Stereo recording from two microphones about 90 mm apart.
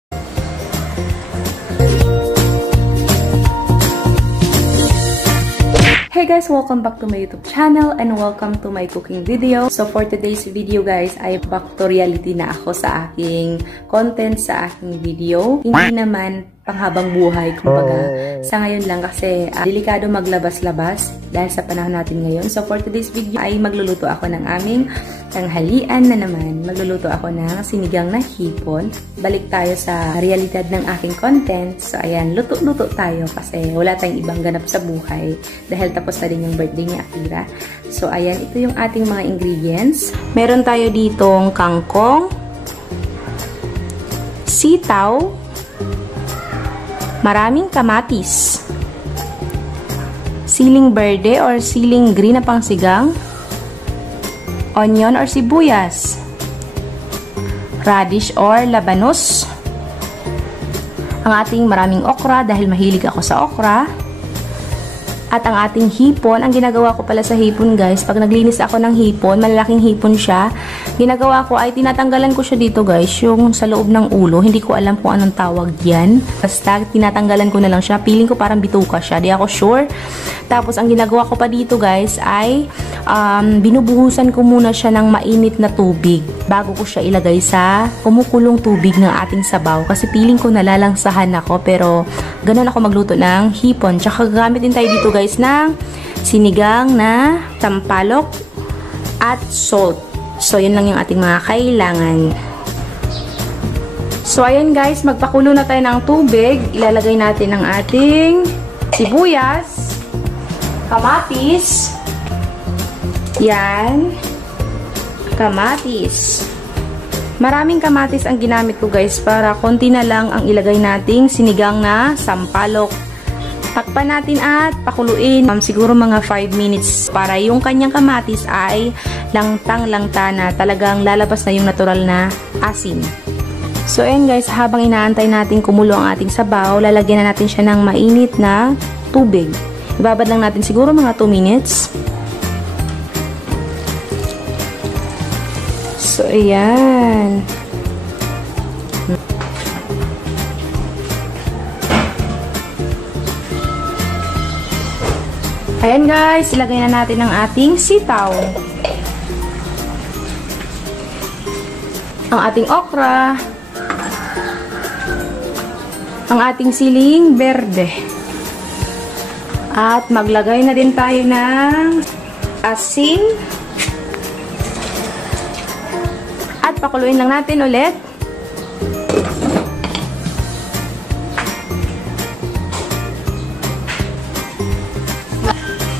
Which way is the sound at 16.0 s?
35° right (ahead or behind).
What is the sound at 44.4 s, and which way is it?
Speech, centre (ahead or behind).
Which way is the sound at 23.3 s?
40° right (ahead or behind).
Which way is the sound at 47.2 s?
Centre (ahead or behind).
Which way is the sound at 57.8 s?
Centre (ahead or behind).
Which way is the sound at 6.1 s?
30° right (ahead or behind).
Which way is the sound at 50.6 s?
Centre (ahead or behind).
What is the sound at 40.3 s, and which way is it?
Speech, centre (ahead or behind).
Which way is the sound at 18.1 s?
40° right (ahead or behind).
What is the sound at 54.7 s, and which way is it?
A woman's voice, centre (ahead or behind).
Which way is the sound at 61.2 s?
Centre (ahead or behind).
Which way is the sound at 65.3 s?
Centre (ahead or behind).